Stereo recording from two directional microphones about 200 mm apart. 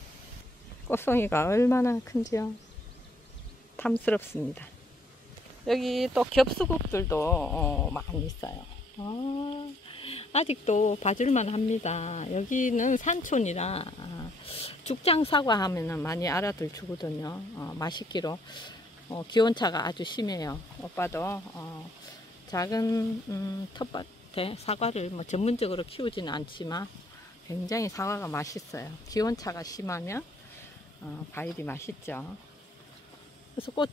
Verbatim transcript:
꽃송이가 얼마나 큰지요. 탐스럽습니다. 여기 또 겹수국들도 어, 많이 있어요. 아, 아직도 봐줄만 합니다. 여기는 산촌이라 아, 죽장사과 하면은 많이 알아들 주거든요. 어, 맛있기로 어, 기온차가 아주 심해요. 오빠도 어, 작은 음, 텃밭에 사과를 뭐 전문적으로 키우지는 않지만 굉장히 사과가 맛있어요. 기온차가 심하면 어, 과일이 맛있죠. 그래서 꽃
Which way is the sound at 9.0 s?
25° left (ahead or behind).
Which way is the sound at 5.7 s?
Centre (ahead or behind).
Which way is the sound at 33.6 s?
25° left (ahead or behind).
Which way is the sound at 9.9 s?
30° left (ahead or behind).